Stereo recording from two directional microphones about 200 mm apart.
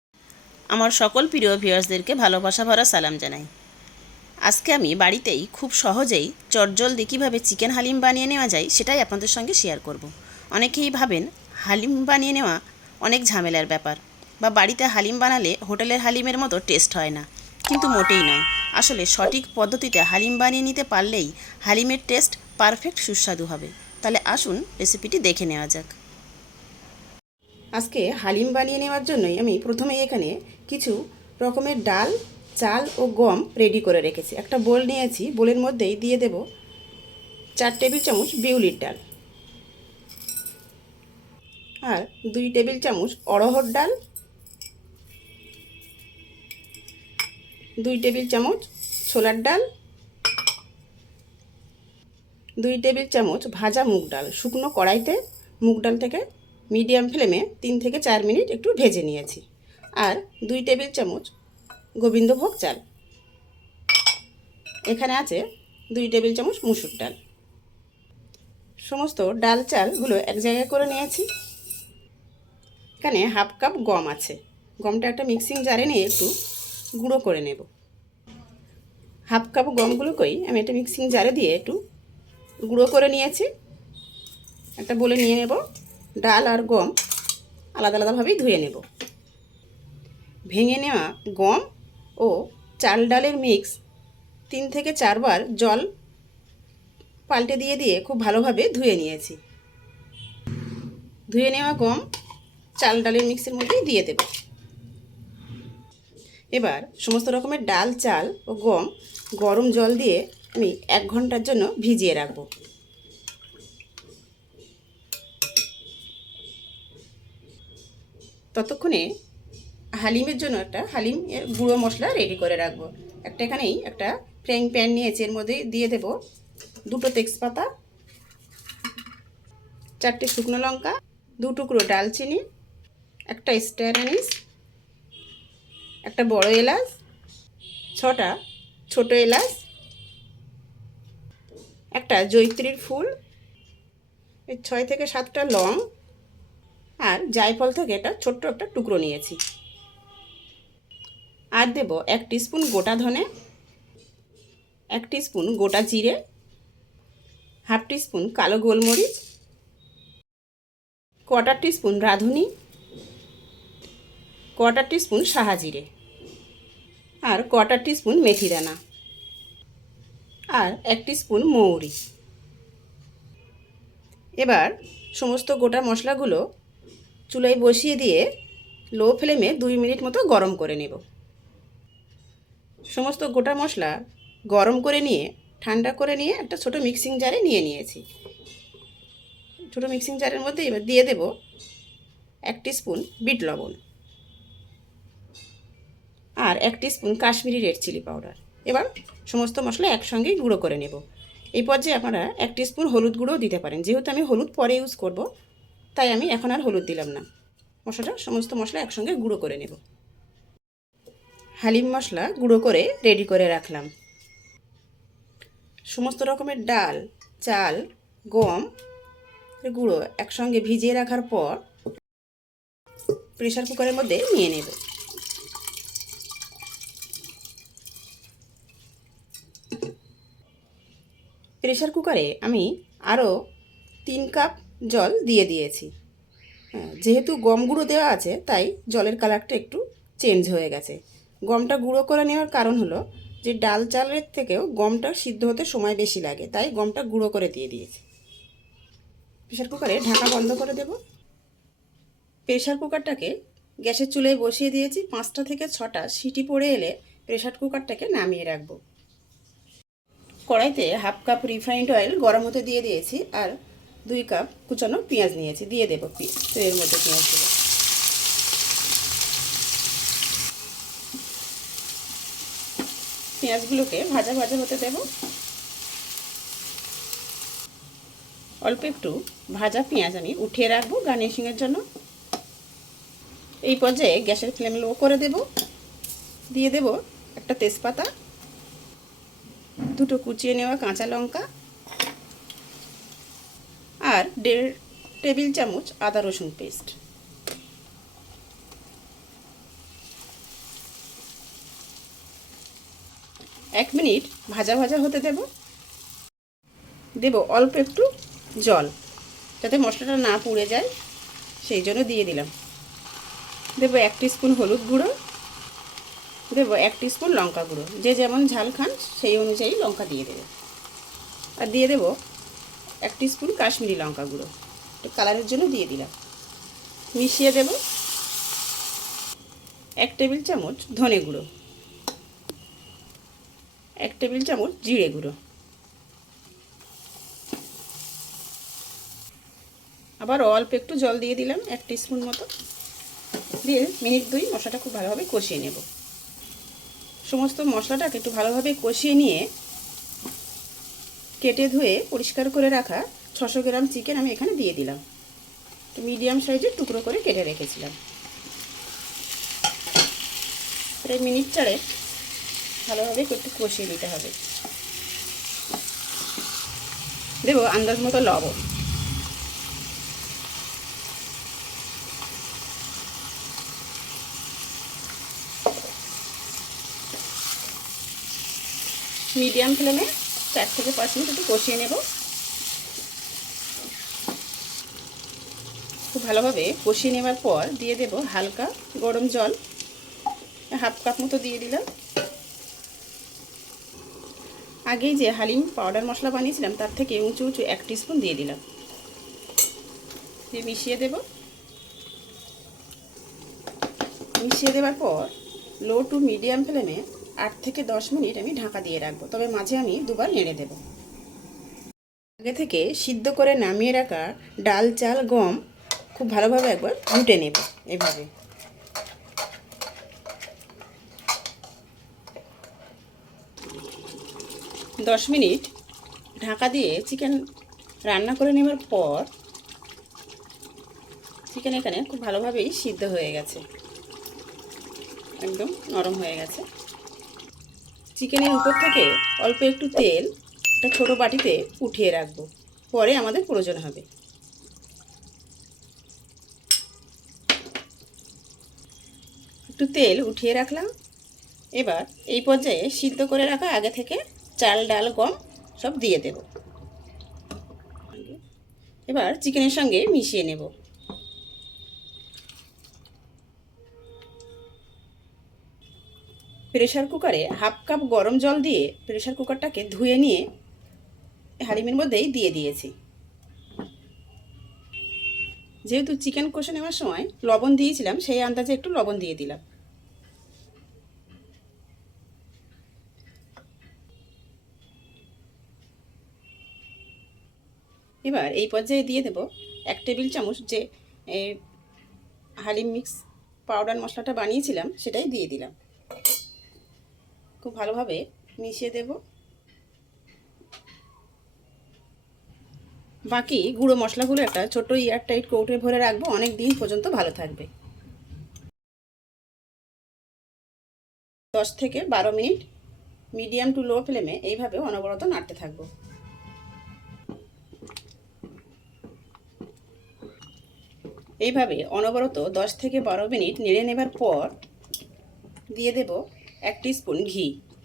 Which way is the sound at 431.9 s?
Centre (ahead or behind).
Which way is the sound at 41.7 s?
15° right (ahead or behind).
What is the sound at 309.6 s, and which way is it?
Speech, centre (ahead or behind).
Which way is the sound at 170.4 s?
15° right (ahead or behind).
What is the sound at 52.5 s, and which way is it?
A woman's voice, 10° right (ahead or behind).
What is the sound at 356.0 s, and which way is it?
Speech, 10° right (ahead or behind).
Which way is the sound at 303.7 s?
5° right (ahead or behind).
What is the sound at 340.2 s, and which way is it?
Speech, centre (ahead or behind).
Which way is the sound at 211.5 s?
Centre (ahead or behind).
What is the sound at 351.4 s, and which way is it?
Speech, 10° right (ahead or behind).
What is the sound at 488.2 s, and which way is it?
Speech, 5° right (ahead or behind).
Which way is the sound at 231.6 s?
10° right (ahead or behind).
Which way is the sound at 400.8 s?
Centre (ahead or behind).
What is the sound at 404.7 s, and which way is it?
A woman's voice, 15° right (ahead or behind).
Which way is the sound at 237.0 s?
15° right (ahead or behind).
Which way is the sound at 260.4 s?
5° right (ahead or behind).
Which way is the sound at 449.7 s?
Centre (ahead or behind).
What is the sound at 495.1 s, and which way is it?
Speech, 15° right (ahead or behind).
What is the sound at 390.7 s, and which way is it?
Speech, 5° right (ahead or behind).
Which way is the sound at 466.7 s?
10° right (ahead or behind).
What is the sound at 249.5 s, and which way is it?
Speech, 10° right (ahead or behind).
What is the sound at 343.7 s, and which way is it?
Speech, 15° left (ahead or behind).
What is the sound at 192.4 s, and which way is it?
A woman's voice, centre (ahead or behind).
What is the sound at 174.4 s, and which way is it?
A woman's voice, centre (ahead or behind).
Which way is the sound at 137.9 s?
10° right (ahead or behind).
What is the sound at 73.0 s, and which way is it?
Speech, 10° right (ahead or behind).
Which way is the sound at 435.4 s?
Centre (ahead or behind).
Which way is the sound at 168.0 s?
10° right (ahead or behind).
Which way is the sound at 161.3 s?
10° right (ahead or behind).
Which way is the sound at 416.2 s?
5° left (ahead or behind).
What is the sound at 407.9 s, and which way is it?
A woman's voice, 20° right (ahead or behind).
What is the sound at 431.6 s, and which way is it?
Speech, centre (ahead or behind).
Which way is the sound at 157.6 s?
10° right (ahead or behind).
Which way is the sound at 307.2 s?
10° right (ahead or behind).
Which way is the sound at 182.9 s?
10° left (ahead or behind).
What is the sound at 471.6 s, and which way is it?
Speech, centre (ahead or behind).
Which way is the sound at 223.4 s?
Centre (ahead or behind).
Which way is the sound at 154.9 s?
5° right (ahead or behind).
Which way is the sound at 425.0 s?
Centre (ahead or behind).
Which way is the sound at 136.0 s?
5° right (ahead or behind).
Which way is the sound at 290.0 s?
Centre (ahead or behind).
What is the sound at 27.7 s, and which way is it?
A woman's voice, 5° right (ahead or behind).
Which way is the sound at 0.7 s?
15° left (ahead or behind).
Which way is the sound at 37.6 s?
5° right (ahead or behind).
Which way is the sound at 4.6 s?
10° left (ahead or behind).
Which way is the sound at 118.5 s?
5° left (ahead or behind).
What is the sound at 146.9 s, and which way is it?
Speech, 10° right (ahead or behind).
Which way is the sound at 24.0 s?
15° left (ahead or behind).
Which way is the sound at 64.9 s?
5° left (ahead or behind).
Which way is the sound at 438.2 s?
Centre (ahead or behind).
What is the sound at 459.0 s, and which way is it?
Speech, 5° right (ahead or behind).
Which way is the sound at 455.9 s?
Centre (ahead or behind).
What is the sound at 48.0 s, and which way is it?
Speech, 10° right (ahead or behind).